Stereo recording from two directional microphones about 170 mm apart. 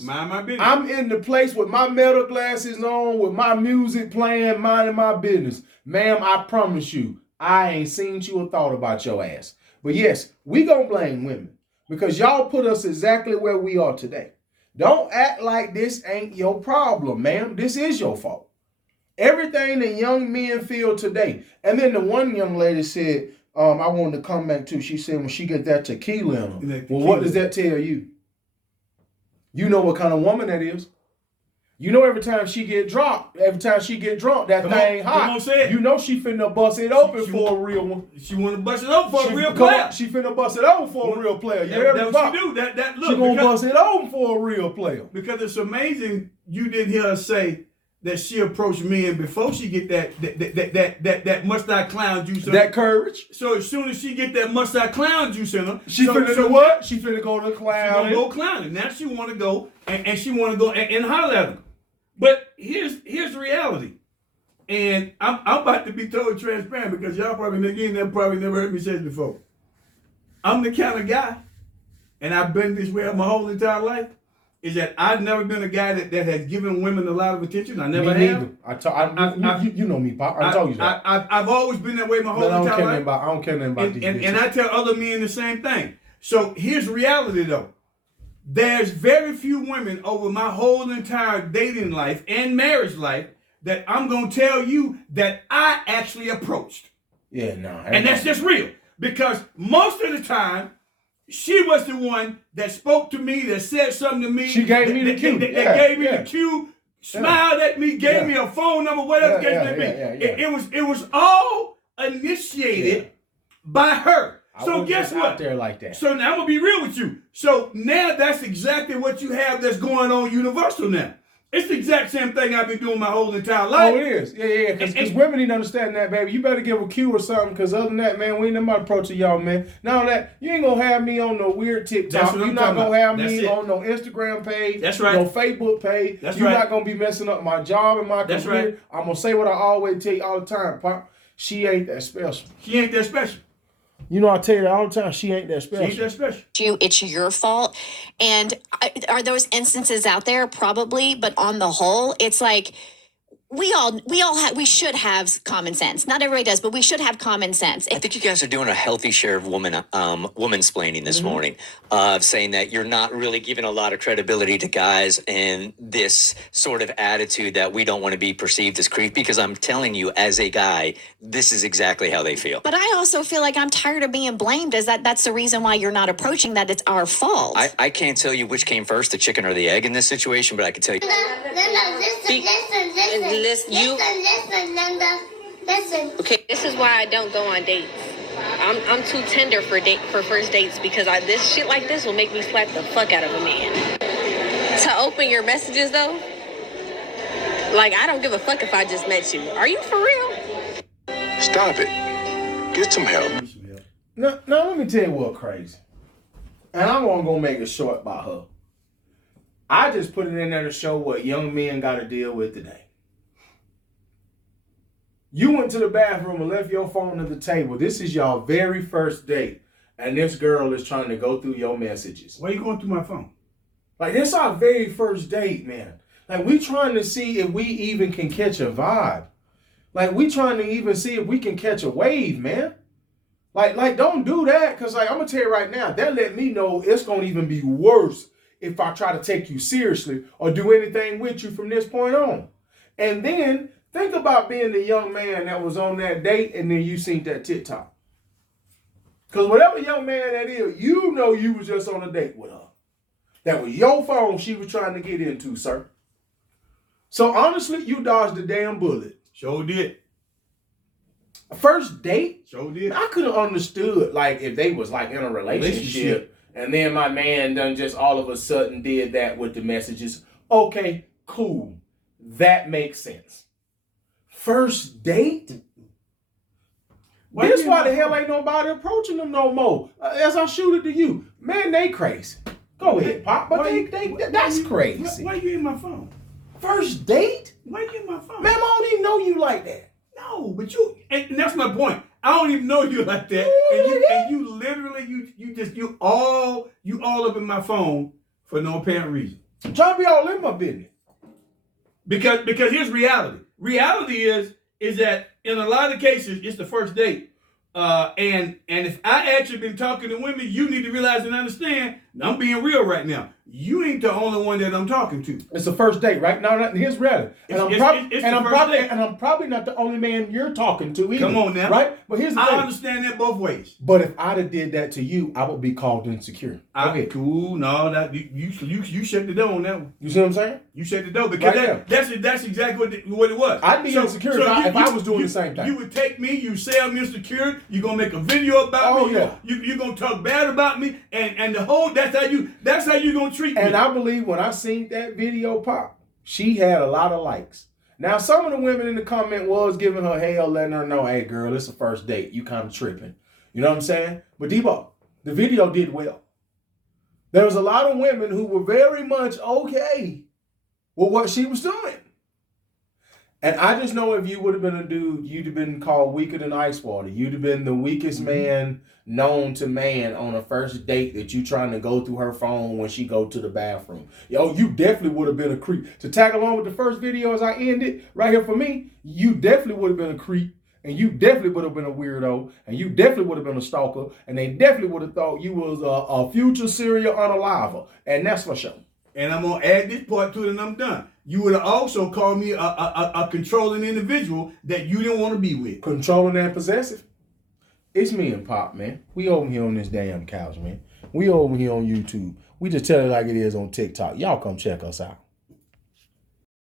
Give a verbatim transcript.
Mind my business. I'm in the place with my metal glasses on, with my music playing, minding my business. Ma'am, I promise you, I ain't seen you or thought about your ass. But yes, we gonna blame women because y'all put us exactly where we are today. Don't act like this ain't your problem, ma'am. This is your fault. Everything that young men feel today. And then the one young lady said, um, I wanted to come back to, she said when she get that tequila in her. Like well, what does that tell you? You know what kind of woman that is. You know every time she get dropped, every time she get drunk, that come thing on, hot. Say it. You know she finna bust it open she, she for a real one. She wanna bust it open for she, a real player. On, she finna bust it open for a real player. You that, that's what she do. That, that, look, she gonna because, bust it open for a real player. Because it's amazing you didn't hear her say that she approached men before she get that that that that that, that, that mustard clown juice in her. That courage. So as soon as she get that mustard clown juice in her, she so, finna so do what? She finna go to clown. She gonna go clowning. Now she wanna go and, and she wanna go and, and holler at him. But here's here's the reality. And I'm I'm about to be totally transparent because y'all probably again never probably never heard me say this before. I'm the kind of guy, and I've been this way my whole entire life. Is that I've never been a guy that, that has given women a lot of attention. I never me have. I talk, I, I, I, you, you know me, Pop. I, I told you that. I, I, I've always been that way my whole entire life. I don't care nothing about, I don't care nothing about and, these and, and I tell other men the same thing. So here's the reality though. There's very few women over my whole entire dating life and marriage life that I'm going to tell you that I actually approached. Yeah, no. Nah, and that's just real. Because most of the time, she was the one that spoke to me, that said something to me. She gave that, me the cue. That, that, yeah, that gave me yeah. the cue, smiled yeah. at me, gave yeah. me a phone number, whatever yeah, yeah, yeah, yeah, yeah. It, it was it was all initiated yeah. by her. I so guess what? Out there like that. So now I'm gonna be real with you. So now that's exactly what you have that's going on Universal now. It's the exact same thing I've been doing my whole entire life. Oh, it is. Yeah, yeah, because yeah. women need to understand that, baby. You better give a cue or something, because other than that, man, we ain't nobody approaching y'all, man. Now that, you ain't going to have me on no weird TikTok. You're not going to have That's me it. on no Instagram page. That's right. No Facebook page. That's You're right. not going to be messing up my job and my That's career. Right. I'm going to say what I always tell you all the time, Pop. She ain't that special. She ain't that special. You know, I tell you that all the time. She ain't that special. She ain't that special. You, it's your fault. And I, are those instances out there? Probably. But on the whole, it's like we all we all have we should have common sense. Not everybody does, but we should have common sense. I think you guys are doing a healthy share of woman um woman-splaining this mm-hmm. morning, of uh, saying that you're not really giving a lot of credibility to guys and this sort of attitude that we don't want to be perceived as creep, because I'm telling you, as a guy, this is exactly how they feel. But I also feel like I'm tired of being blamed. Is that that's the reason why you're not approaching that it's our fault? I, I can't tell you which came first, the chicken or the egg in this situation, but I can tell you. No, no, no, listen, listen, listen. Listen, you, listen, listen, Linda. Listen. Okay, this is why I don't go on dates. I'm I'm too tender for date for first dates, because I this shit like this will make me slap the fuck out of a man. To open your messages though, like I don't give a fuck if I just met you. Are you for real? Stop it. Get some help. Now, now let me tell you what crazy. And I'm gonna go make it short about her. I just put it in there to show what young men got to deal with today. You went to the bathroom and left your phone at the table. This is y'all very first date. And this girl is trying to go through your messages. Why are you going through my phone? Like, this is our very first date, man. Like, we trying to see if we even can catch a vibe. Like, we trying to even see if we can catch a wave, man. Like, like don't do that. Because, like, I'm going to tell you right now, that let me know it's going to even be worse if I try to take you seriously or do anything with you from this point on. And then, think about being the young man that was on that date and then you seen that TikTok. Because whatever young man that is, you know you was just on a date with her. That was your phone she was trying to get into, sir. So honestly, you dodged the damn bullet. Sure did. First date? Sure did. I could have understood, like, if they was, like, in a relationship, relationship and then my man done just all of a sudden did that with the messages. Okay, cool. That makes sense. First date? Why this why the hell ain't nobody approaching them no more. Uh, as I shoot it to you. Man, they crazy. Go ahead, Pop. But they, they, why, that's why crazy. Why, why you in my phone? First date? Why you in my phone? Man, I don't even know you like that. No, but you, and that's my point. I don't even know you like that. And you, and you literally, you you just, you all, you all up in my phone for no apparent reason. I'm trying to be all in my business. Because, because here's reality. Reality is, is that in a lot of cases, it's the first date. Uh, and and if I actually been talking to women, you need to realize and understand, and I'm being real right now, you ain't the only one that I'm talking to. It's the first date, right? Now, here's reality. And, I'm, prob- it's, it's and, I'm probably, and I'm probably not the only man you're talking to either. Come on now. Right? But here's the I thing. I understand that both ways. But if I'd have did that to you, I would be called insecure. I, cool. No, that, you, you, you, you shut the door on that one. You see what I'm saying? You shut the door because right that, that's that's exactly what, the, what it was. I'd be so, insecure so if, you, I, if you, I was doing you, the same thing. You would take me, you say I'm insecure, you're going to make a video about oh, me, yeah. you, you're going to talk bad about me, and, and the whole, that's how you, that's how you're going to treat me. And I believe when I seen that video pop, she had a lot of likes. Now, some of the women in the comment was giving her hell, letting her know, hey, girl, it's the first date. You kind of tripping. You know what I'm saying? But Debo, the video did well. There was a lot of women who were very much okay with what she was doing. And I just know if you would have been a dude, you'd have been called weaker than ice water. You'd have been the weakest mm-hmm. man known to man on a first date that you trying to go through her phone when she go to the bathroom. Yo, you definitely would have been a creep. To tag along with the first video as I ended, right here for me, you definitely would have been a creep. And you definitely would have been a weirdo. And you definitely would have been a stalker. And they definitely would have thought you was a, a future serial unaliver. And that's for sure. And I'm going to add this part to it and I'm done. You would have also called me a, a, a controlling individual that you didn't want to be with. Controlling and possessive? It's me and Pop, man. We over here on this damn couch, man. We over here on YouTube. We just tell it like it is on TikTok. Y'all come check us out.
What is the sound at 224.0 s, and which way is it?
Speech, 10° left (ahead or behind).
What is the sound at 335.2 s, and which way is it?
A man's voice, 15° right (ahead or behind).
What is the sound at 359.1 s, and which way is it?
A man's voice, 15° right (ahead or behind).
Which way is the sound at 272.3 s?
10° left (ahead or behind).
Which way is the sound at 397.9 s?
15° right (ahead or behind).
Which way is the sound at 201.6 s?
25° left (ahead or behind).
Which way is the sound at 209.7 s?
10° left (ahead or behind).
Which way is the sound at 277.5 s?
10° left (ahead or behind).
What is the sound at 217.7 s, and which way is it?
Speech, centre (ahead or behind).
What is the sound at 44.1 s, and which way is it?
Speech, 5° right (ahead or behind).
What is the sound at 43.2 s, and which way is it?
Speech, 20° right (ahead or behind).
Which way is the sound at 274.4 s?
10° left (ahead or behind).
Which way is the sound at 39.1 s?
5° right (ahead or behind).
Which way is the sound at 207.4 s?
15° left (ahead or behind).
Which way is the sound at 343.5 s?
10° right (ahead or behind).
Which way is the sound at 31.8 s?
10° right (ahead or behind).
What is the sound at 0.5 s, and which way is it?
A man's voice, 5° right (ahead or behind).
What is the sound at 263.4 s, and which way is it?
A man's voice, centre (ahead or behind).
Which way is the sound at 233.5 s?
5° left (ahead or behind).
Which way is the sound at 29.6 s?
Centre (ahead or behind).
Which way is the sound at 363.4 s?
15° right (ahead or behind).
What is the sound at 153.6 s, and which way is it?
Speech, 25° left (ahead or behind).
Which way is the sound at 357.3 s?
15° right (ahead or behind).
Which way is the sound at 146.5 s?
25° left (ahead or behind).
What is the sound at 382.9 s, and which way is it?
Speech, 10° right (ahead or behind).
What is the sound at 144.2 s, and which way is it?
Speech, 10° right (ahead or behind).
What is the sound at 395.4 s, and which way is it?
Speech, 15° right (ahead or behind).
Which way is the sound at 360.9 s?
20° right (ahead or behind).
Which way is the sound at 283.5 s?
Centre (ahead or behind).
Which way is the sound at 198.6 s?
25° left (ahead or behind).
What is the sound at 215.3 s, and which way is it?
Speech, 15° left (ahead or behind).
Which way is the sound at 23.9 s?
Centre (ahead or behind).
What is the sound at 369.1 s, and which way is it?
A man's voice, 20° right (ahead or behind).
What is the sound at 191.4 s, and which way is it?
A woman's voice, 25° left (ahead or behind).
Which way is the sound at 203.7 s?
15° right (ahead or behind).